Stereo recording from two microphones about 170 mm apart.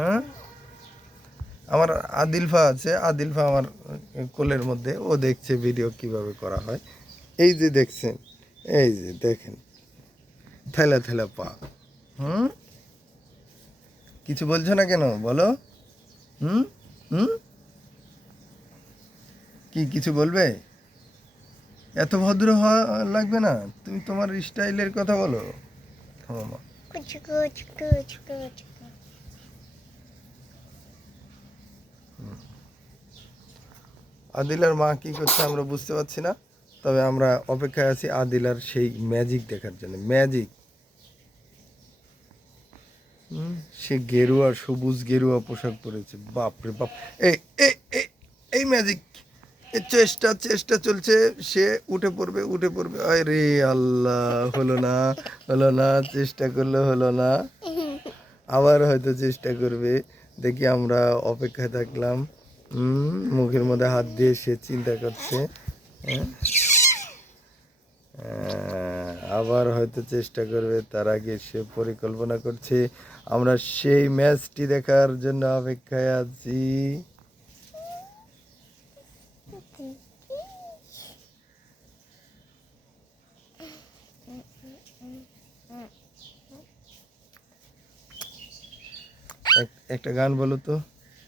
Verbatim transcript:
হ্যাঁ আমার আদিলফা আছে, আদিলফা আমার কোলের মধ্যে, ও দেখছে ভিডিও কিভাবে করা হয়। এই যে দেখছেন, এই যে দেখেন থেলা থেলা পা। হুম কিছু বলছো না কেন বলো? হুম হুম কি কিছু বলবে? এত ভদ্র হওয়া লাগবে না, তুমি তোমার স্টাইলের কথা বলো। থামো আদিলার মা কি করছে আমরা বুঝতে পারছি না, তবে আমরা অপেক্ষায় আছি আদিলার সেই ম্যাজিক দেখার জন্য। ম্যাজিক সে গেরুয়া, সবুজ গেরুয়া পোশাক পরেছে, বাপরে বাপ। এই এই ম্যাজিক চেষ্টা চেষ্টা চলছে, সে উঠে পড়বে উঠে পড়বে। আরে আল্লাহ, হলো না হলো না, চেষ্টা করলে হলো না, আবার হয়তো চেষ্টা করবে। দেখি আমরা অপেক্ষায় থাকলাম। হম মুখের মধ্যে হাত দিয়ে সে চিন্তা করছে, আবার হয়তো চেষ্টা করবে। তার আগে সে পরিকল্পনা করছে। আমরা সেই ম্যাচটি দেখার জন্য অপেক্ষায় আছি। একটা গান বলো তো।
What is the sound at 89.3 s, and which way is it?
Dog, 25° left (ahead or behind).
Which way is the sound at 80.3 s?
15° left (ahead or behind).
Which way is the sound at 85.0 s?
25° left (ahead or behind).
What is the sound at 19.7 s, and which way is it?
Speech, 5° left (ahead or behind).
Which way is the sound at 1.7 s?
5° left (ahead or behind).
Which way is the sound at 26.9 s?
20° left (ahead or behind).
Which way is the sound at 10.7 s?
15° left (ahead or behind).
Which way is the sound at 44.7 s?
10° left (ahead or behind).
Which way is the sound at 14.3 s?
10° left (ahead or behind).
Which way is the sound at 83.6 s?
25° left (ahead or behind).